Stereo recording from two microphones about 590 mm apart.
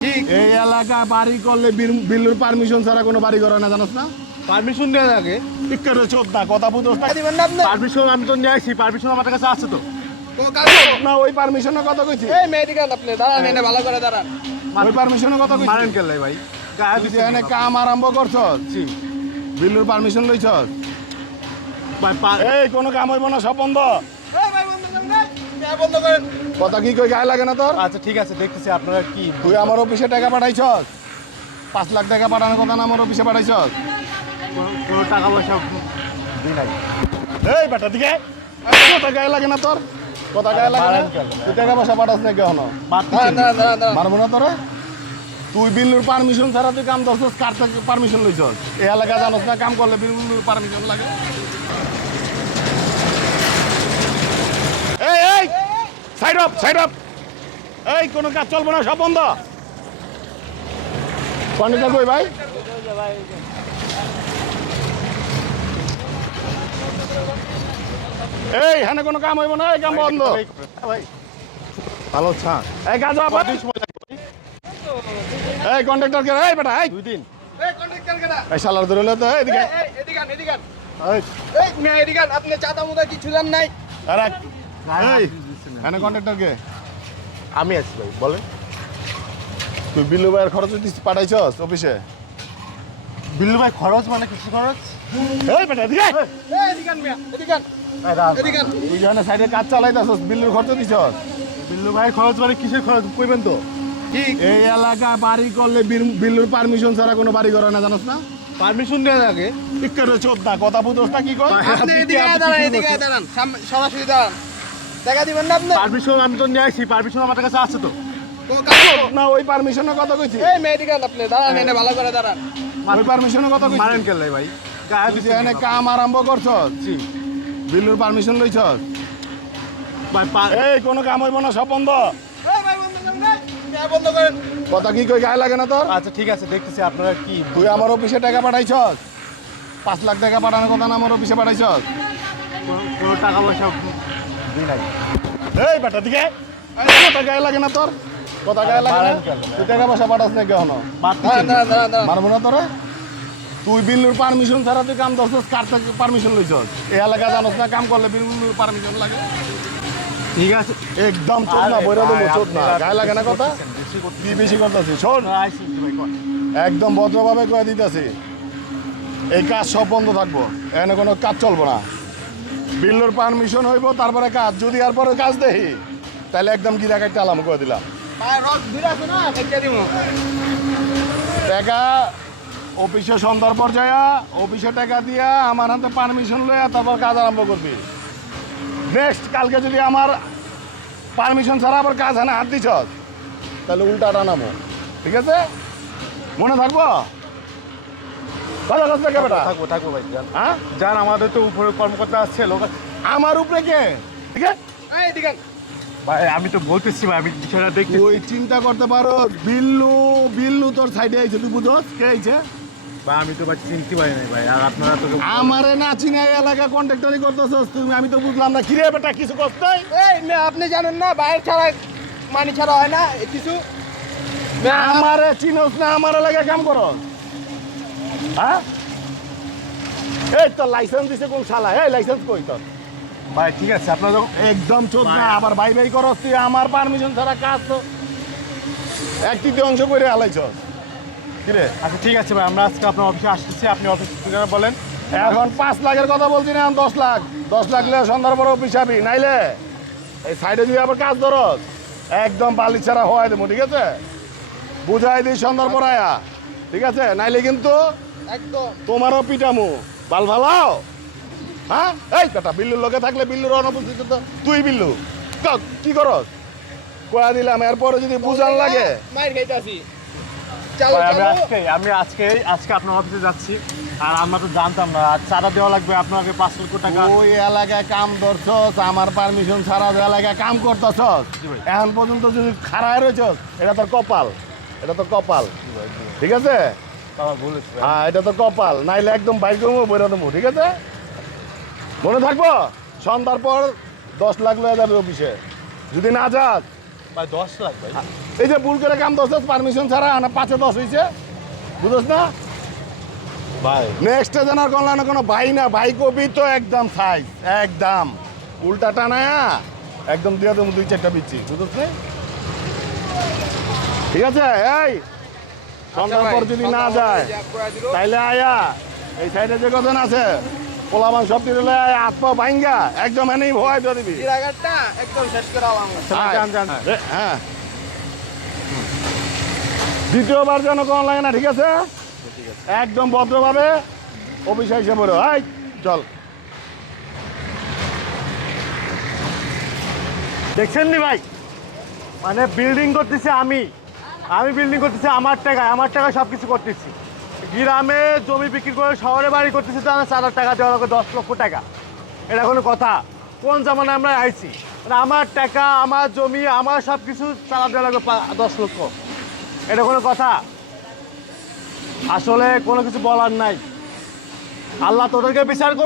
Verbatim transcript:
এই এলাকায় বাড়ি করলে বিল্লুর পারমিশন ছাড়া কোনো বাড়ি করে না, জানোস না? পারমিশন নিয়ে থাকে ঠিক করে চোখ না কথা বুঝোস না। পারমিশন আমি তো নিয়ে আসছি, পারমিশন আমার কাছে আছে তো না। ওই পারমিশনের কথা কইছি। এই মেডিকেল আপনি দাঁড়ান, এনে ভালো করে দাঁড়ান। ওই পারমিশনের কথা কইছি। মারেন কেলাই ভাই, এনে কাম আরম্ভ করছস, বিল্লুর পারমিশন লইছস ভাই? এই কোনো কাম হইব না, সব বন্ধ। কথা কি কই গায়ে লাগে না তোর? আচ্ছা ঠিক আছে, দেখতেছি আপনারা কি। তুই আমার অফিসে টাকা পাঠাইছস, পাঁচ লাখ টাকা পাঠানোর কথা না আমার অফিসে পাঠাইছস? কোনো টাকা পয়সা দিই নাই। এই বেটা দিকে কথা গায়ে লাগে না তোর? কথা গায়ে লাগে না? তুই টাকা পয়সা পাঠাস না কেন? মারবো না তোরা? তুই বিল্লুর পারমিশন ছাড়া তুই কাম দছস, কার থেকে পারমিশন লইছস? এই এলাকা জানোস না কাম করলে বিল্লুর পারমিশন লাগে? এই এই সাইড আপ সাইড আপ। এই কোনো কাজ চলবে না, সব বন্ধ। কন্ডিশন কই ভাই? এই এখানে কোনো কাম হইব না, এই কাম বন্ধ ভাই। ভালো ছা এই কাজ আবার সময় লাগবে। এই কন্ট্রাক্টর কে? এই বেটা এই দুই দিন। এই কন্ট্রাক্টর কেডা? এই শালার ধরে তো এদিকে এই এদিকে এদিকে এই এই মে এদিকে আপনি চাতা মুদা কিছু জান নাই? আরে এই এখানে কন্ট্রাক্টর কে? আমি আছি ভাই, বলেন। তুই বিল্লু ভাইয়ের খরচ পাঠাইছস অফিসে? বিল্লু ভাই খরচ মানে কিছু খরচ? এই বেটা এদিকে এই এদিকে মিয়া এদিকে এদিকে তুই জানা সাইডে কাজ চালাইতাছস, বিল্লুর খরচ দিছস? বিল্লু ভাই খরচ মানে কিসের খরচ কইবেন তো? কি এই এলাকায় বাড়ি করলে বিল্লুর পারমিশন ছাড়া কোনো বাড়ি করে না, জানোস না? পারমিশন নিয়ে থাকে ঠিক করে চোখ না কথা বুঝোস না? কি কই আপনি এদিকে দাঁড়ান, এদিকে দাঁড়ান, সরাসরি দাঁড়ান। টাকা দিবেন না আপনি? পারমিশন আমি তো নিয়ে আসছি, পারমিশন আমার কাছে আছে তো না। ওই পারমিশনের কথা কইছি। এই মেডিকেল আপনি দাঁড়ান, এনে ভালো করে দাঁড়ান। ওই পারমিশনের কথা কইছি। মারেন কেলাই ভাই, এনে কাম আরম্ভ করছস, বিল্লুর পারমিশন লইছস ভাই? এই কোনো কাম হইব না, সব বন্ধ। এই ভাই বন্ধ করেন, এই বন্ধ করেন। কথা কি কই গায়ে লাগে না তোর? আচ্ছা ঠিক আছে, দেখতেছি আপনারা কি। তুই আমার অফিসে টাকা পাঠাইছস, পাঁচ লাখ টাকা পাঠানোর কথা না আমার অফিসে পাঠাইছস? কোনো টাকা পয়সা দিই নাই। এই বেটা দিকে কথা গায়ে লাগে না তোর? কথা গায়ে লাগে না? তুই টাকা পয়সা পাঠাস না কেন? মারবো না তোরা? তুই বিল্লুর পারমিশন ছাড়া তুই কাম দছস, কার থেকে পারমিশন লইছস? এই এলাকা জানোস না কাম করলে বিল্লুর পারমিশন লাগে? ঠিক আছে একদম চোখ না বইরা দেবো, চোখ না গায়ে লাগে না কথা? কি বেশি করতেছিস? শোন একদম ভদ্রভাবে কয়ে দিতেছি, এই কাজ সব বন্ধ থাকবো, এখানে কোনো কাজ চলবো না। বিল্লুর পারমিশন হইব তারপরে কাজ। যদি আর পরে কাজ দেখি তাহলে একদম গিরা কাটতে আলাম করে দিলাম। টাকা অফিসে সন্ধ্যার পর যাইয়া অফিসে টাকা দিয়া আমার হাতে পারমিশন লইয়া তারপর কাজ আরম্ভ করবি। নেক্সট কালকে যদি আমার পারমিশন ছাড়া আবার কাজ হানে হাত দিছস তাহলে উল্টাটা নামো, ঠিক আছে? মনে থাকবো? ভালো কাজ না বেটা থাকবো থাকবো ভাই জান হ্যাঁ জান আমাদের তো উপরে কর্মকর্তা আসছে লোক আমার উপরে কে ঠিক আছে এই দিকে ভাই আমি তো বলতেছি ভাই আমি বিষয়টা দেখতে ওই চিন্তা করতে পারো বিল্লু বিল্লু তোর সাইডে আইছে তুই বুঝছস কে আইছে ভাই আমি তো ভাই চিনতে পারি নাই ভাই আর আপনারা তো আমারে না চিনা এলাকা কন্ট্রাক্টরি করতেছস তুমি আমি তো বুঝলাম না কি রে বেটা কিছু করতে এই না আপনি জানেন না বাইরে ছাড়া মানি ছাড়া হয় না কিছু আমারে চিনোস না আমার এলাকা কাম করস হ্যাঁ এই তো লাইসেন্স দিছে কোন শালা এই লাইসেন্স কই তোর ভাই ঠিক আছে আপনারা একদম চোদ না আবার ভাই ভাই করস তুই আমার পারমিশন ছাড়া কাজ তো একটি অংশ করে আলাইছস কি রে আচ্ছা ঠিক আছে ভাই আমরা আজকে আপনার অফিসে আসতেছি আপনি অফিস থেকে বলেন এখন পাঁচ লাখের কথা বলছি না দশ লাখ দশ লাখ লে সন্ধ্যার পরে অফিস যাবি নাইলে এই সাইডে দিয়ে আবার কাজ ধরস একদম বালি ছাড়া হওয়াই দেবো ঠিক আছে বুঝাই দিই সন্ধ্যার পর আয়া ঠিক আছে নাইলে কিন্তু একদম তোমারও পিটামু বাল ভালাও হ্যাঁ এই বেটা বিল্লুর লোকে থাকলে বিল্লুর অনুপস্থিত তো তুই বিল্লু কি করস কয়া দিলাম এরপরে যদি বুঝান লাগে মাইর খাইতাছি চলো চলো আজকে আমি আজকে আজকে আপনার অফিসে যাচ্ছি আর আমরা তো জানতাম না আর চাঁদা দেওয়া লাগবে আপনাকে পাঁচ লক্ষ টাকা ওই এলাকায় কাম ধরছস আমার পারমিশন ছাড়া এলাকায় কাম করতেছস এখন পর্যন্ত যদি খাড়ায় রয়েছস এটা তোর কপাল এটা তো কপাল ঠিক আছে হ্যাঁ এটা তো কপাল নাইলে একদম বাইক দেবো বইরা দেবো ঠিক আছে মনে থাকবো সন্ধ্যার পর দশ লাখ লয়ে যাবে অফিসে যদি না যাস ভাই দশ লাখ ভাই এই যে ভুল করে কাম দশ পারমিশন ছাড়া না পাঁচে দশ হয়েছে বুঝছ না ভাই নেক্সটে জানার করলে না কোনো ভাই না ভাই কবি তো একদম সাইজ একদম উল্টা টানায়া একদম দিয়ে দেবো দুই চারটা বিচ্ছি বুঝছ না ঠিক আছে এই সন্ধ্যার পর যদি না যায় তাইলে আয়া এই সাইডে যে কজন আছে পোলাবান সব দিলে হাত পা ভাঙ্গা একদম এনেই ভয় দিয়ে দিবি একদম শেষ করে হ্যাঁ দ্বিতীয়বার যেন কোনো লাগে না ঠিক আছে একদম ভদ্রভাবে অফিসে এসে বলো এই চল দেখছেন নি ভাই মানে বিল্ডিং করতেছি আমি আমি বিল্ডিং করতেছি আমার টাকায় আমার টাকায় সব কিছু করতেছি গ্রামে জমি বিক্রি করে শহরে বাড়ি করতেছি তো চার হাজার টাকা দেওয়া লাগবে দশ লক্ষ টাকা এটা কোনো কথা কোন জামানায় আমরা আইছি মানে আমার টাকা আমার জমি আমার সব কিছু চালা দেওয়া লাগবে দশ লক্ষ এটা কোনো কথা আসলে কোনো কিছু বলার নাই আল্লাহ তোদেরকে বিচার করবে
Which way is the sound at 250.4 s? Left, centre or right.
Right.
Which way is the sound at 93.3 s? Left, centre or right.
Left.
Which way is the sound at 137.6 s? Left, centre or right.
Right.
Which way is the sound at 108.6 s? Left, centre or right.
Centre.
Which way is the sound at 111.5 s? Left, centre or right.
Centre.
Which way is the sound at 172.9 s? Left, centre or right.
Right.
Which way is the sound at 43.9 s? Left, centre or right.
Right.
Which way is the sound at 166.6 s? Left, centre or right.
Right.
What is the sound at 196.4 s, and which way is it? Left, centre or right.
Speech, right.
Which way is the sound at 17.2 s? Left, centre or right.
Right.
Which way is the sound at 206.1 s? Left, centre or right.
Left.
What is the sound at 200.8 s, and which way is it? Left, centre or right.
Speech, left.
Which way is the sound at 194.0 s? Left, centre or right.
Right.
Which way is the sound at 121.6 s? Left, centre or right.
Centre.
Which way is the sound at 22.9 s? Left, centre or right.
Right.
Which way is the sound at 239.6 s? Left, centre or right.
Right.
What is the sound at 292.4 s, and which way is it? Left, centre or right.
Speech, right.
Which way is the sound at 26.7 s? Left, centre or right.
Right.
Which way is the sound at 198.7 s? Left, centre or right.
Right.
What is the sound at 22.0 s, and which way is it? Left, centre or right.
A man's voice, left.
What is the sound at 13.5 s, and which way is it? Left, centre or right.
A man's voice, centre.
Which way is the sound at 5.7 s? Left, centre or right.
Right.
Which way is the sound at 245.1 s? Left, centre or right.
Right.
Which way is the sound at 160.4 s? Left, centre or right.
Left.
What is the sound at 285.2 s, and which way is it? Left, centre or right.
Speech, right.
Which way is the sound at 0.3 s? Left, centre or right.
Right.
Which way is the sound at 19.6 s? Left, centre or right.
Right.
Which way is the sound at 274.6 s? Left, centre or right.
Left.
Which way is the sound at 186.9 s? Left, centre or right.
Right.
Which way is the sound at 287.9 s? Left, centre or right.
Right.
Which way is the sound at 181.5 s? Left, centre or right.
Right.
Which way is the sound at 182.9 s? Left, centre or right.
Right.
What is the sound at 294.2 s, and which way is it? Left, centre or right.
Speech, right.